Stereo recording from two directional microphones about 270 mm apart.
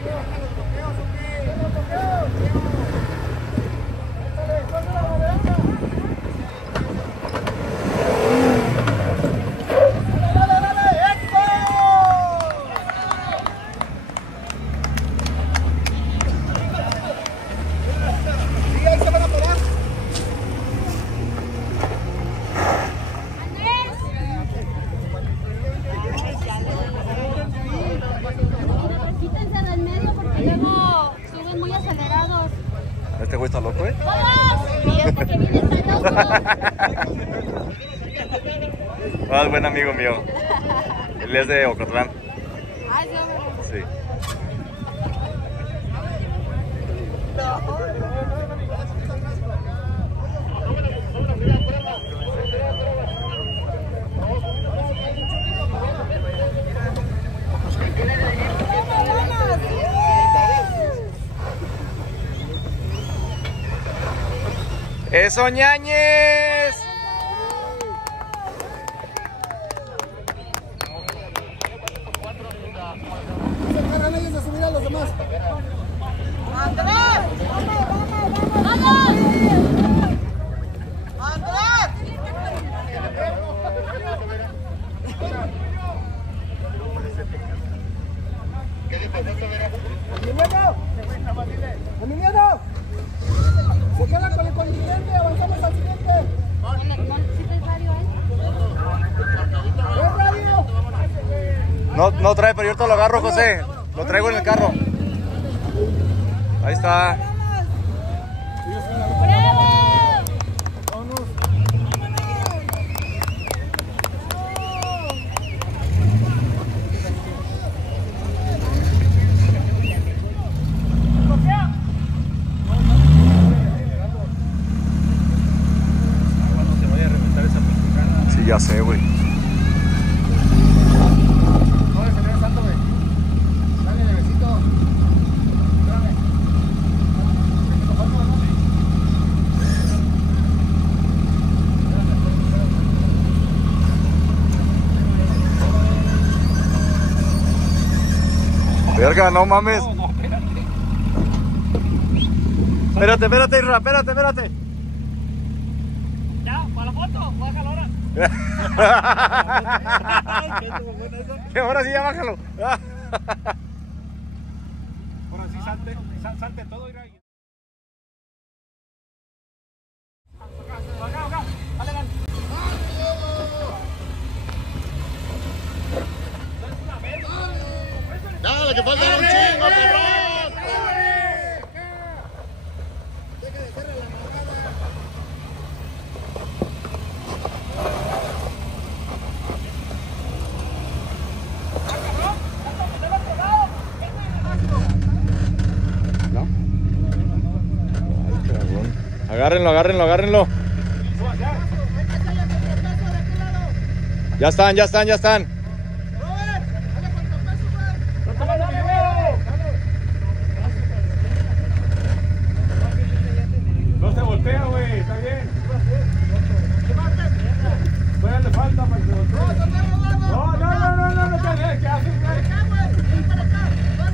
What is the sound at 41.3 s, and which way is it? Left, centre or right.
Speech, centre.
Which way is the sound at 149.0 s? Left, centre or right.
Centre.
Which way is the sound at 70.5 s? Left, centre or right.
Centre.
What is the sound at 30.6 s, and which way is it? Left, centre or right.
Vehicle, left.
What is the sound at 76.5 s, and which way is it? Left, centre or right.
Vehicle, centre.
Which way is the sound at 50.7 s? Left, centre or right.
Left.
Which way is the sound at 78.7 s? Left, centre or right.
Right.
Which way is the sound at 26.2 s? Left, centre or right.
Right.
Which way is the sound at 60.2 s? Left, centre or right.
Left.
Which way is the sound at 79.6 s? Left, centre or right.
Centre.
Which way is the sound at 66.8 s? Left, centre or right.
Left.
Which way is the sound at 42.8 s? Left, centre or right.
Left.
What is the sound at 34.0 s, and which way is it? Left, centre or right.
Vehicle, right.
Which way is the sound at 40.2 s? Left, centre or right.
Left.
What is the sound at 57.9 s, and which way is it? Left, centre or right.
Vehicle, left.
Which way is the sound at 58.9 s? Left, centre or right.
Centre.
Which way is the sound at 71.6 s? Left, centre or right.
Centre.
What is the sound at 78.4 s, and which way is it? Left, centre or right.
Vehicle, centre.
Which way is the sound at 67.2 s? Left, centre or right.
Left.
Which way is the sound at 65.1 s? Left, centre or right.
Centre.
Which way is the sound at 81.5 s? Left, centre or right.
Centre.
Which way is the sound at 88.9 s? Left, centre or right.
Left.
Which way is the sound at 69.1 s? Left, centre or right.
Left.